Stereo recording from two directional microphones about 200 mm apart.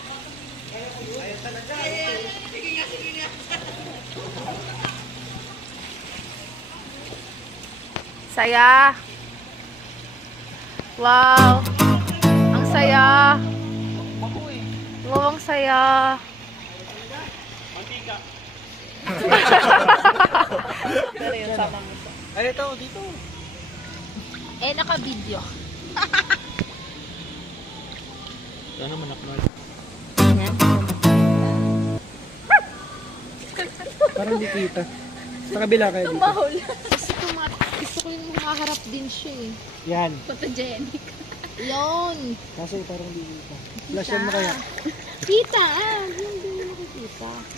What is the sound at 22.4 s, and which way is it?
Speech, 5° left (ahead or behind).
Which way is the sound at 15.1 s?
5° right (ahead or behind).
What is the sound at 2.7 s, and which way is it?
Speech, 50° left (ahead or behind).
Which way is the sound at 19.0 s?
Centre (ahead or behind).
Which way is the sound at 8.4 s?
5° right (ahead or behind).